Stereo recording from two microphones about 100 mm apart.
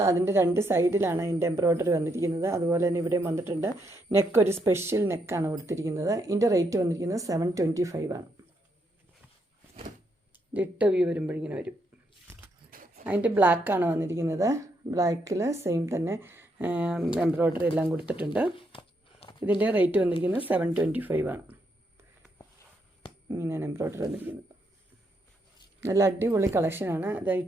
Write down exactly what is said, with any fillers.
അതിൻ്റെ രണ്ട് സൈഡിലാണ് അതിൻ്റെ എംബ്രോയ്ഡറി വന്നിരിക്കുന്നത്. അതുപോലെ തന്നെ ഇവിടെയും വന്നിട്ടുണ്ട്. നെക്ക് ഒരു സ്പെഷ്യൽ നെക്കാണ് കൊടുത്തിരിക്കുന്നത്. ഇതിൻ്റെ റേറ്റ് വന്നിരിക്കുന്നത് സെവൻ ട്വൻറ്റി ഫൈവ് ആണ്. ഇട്ട വ്യൂ വരുമ്പോഴിങ്ങനെ വരും. അതിൻ്റെ ബ്ലാക്കാണ് വന്നിരിക്കുന്നത്. ബ്ലാക്കിൽ സെയിം തന്നെ എംബ്രോയ്ഡറി എല്ലാം കൊടുത്തിട്ടുണ്ട്. ഇതിൻ്റെ റേറ്റ് വന്നിരിക്കുന്നത് സെവൻ ട്വൻറ്റി ഫൈവ് ആണ്. ഇങ്ങനെയാണ് എംബ്രോയ്ഡറി വന്നിരിക്കുന്നത്. നല്ല അടിപൊളി കളക്ഷനാണ്.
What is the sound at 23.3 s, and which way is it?
Speech, 25° right (ahead or behind).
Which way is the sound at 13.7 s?
20° right (ahead or behind).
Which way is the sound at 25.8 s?
25° right (ahead or behind).